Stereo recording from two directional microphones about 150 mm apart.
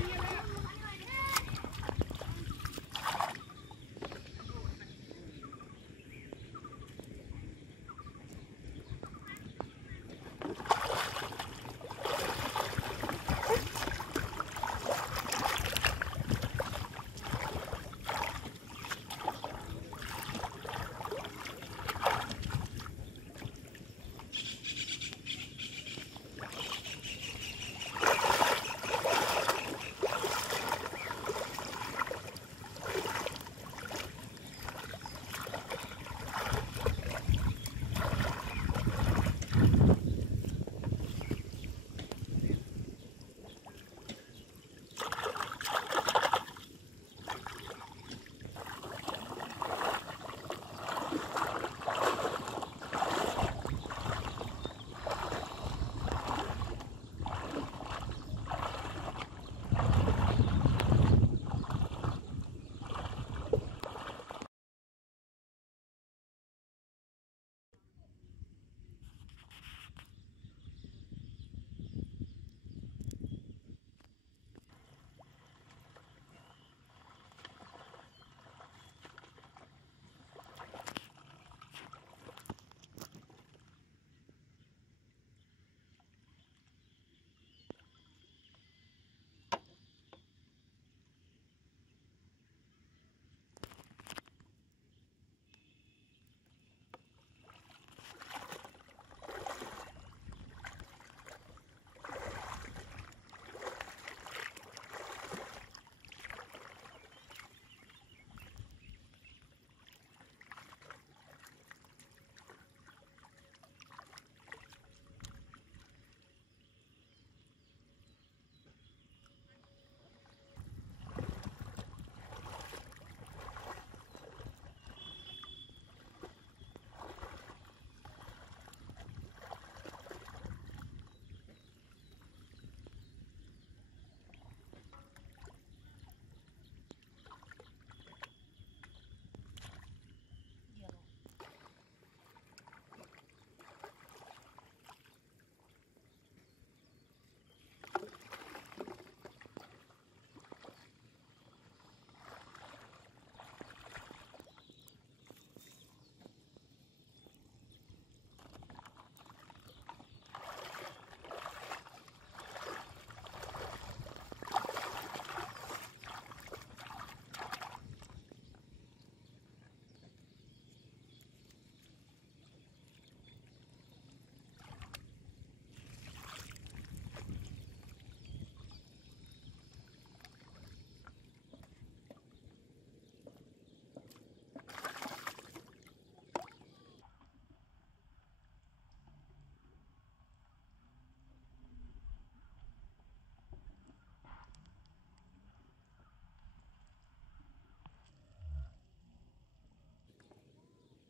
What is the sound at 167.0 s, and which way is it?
Trickle, 10° left (ahead or behind).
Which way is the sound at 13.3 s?
5° left (ahead or behind).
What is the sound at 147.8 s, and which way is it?
Rowboat, 25° left (ahead or behind).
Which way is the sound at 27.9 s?
5° left (ahead or behind).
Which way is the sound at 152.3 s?
10° left (ahead or behind).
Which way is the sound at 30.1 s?
10° left (ahead or behind).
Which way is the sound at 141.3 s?
5° left (ahead or behind).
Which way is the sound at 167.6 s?
5° left (ahead or behind).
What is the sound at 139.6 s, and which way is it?
Rowboat, 5° right (ahead or behind).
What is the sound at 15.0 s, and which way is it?
Boat, centre (ahead or behind).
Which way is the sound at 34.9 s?
5° left (ahead or behind).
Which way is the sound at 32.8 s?
5° left (ahead or behind).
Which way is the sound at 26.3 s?
Centre (ahead or behind).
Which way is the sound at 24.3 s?
30° right (ahead or behind).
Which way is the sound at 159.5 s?
5° left (ahead or behind).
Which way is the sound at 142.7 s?
10° left (ahead or behind).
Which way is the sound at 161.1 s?
Centre (ahead or behind).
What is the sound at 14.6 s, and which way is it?
Trickle, 20° left (ahead or behind).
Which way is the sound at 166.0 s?
5° left (ahead or behind).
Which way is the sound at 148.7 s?
Centre (ahead or behind).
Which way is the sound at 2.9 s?
Centre (ahead or behind).